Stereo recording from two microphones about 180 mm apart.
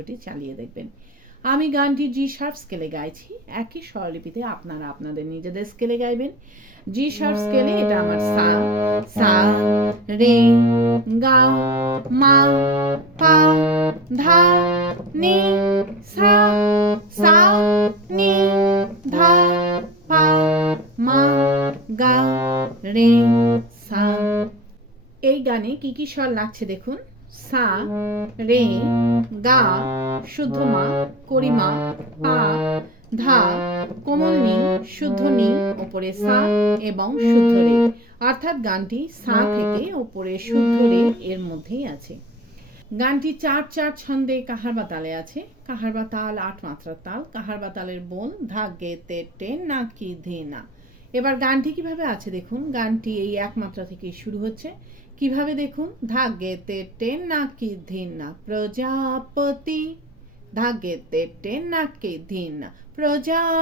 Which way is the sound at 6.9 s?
60° right (ahead or behind).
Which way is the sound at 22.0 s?
50° right (ahead or behind).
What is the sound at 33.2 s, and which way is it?
A woman's voice, 50° right (ahead or behind).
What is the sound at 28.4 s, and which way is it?
A woman's voice, 55° right (ahead or behind).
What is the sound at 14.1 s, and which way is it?
A woman's voice, 50° right (ahead or behind).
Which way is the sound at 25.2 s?
55° right (ahead or behind).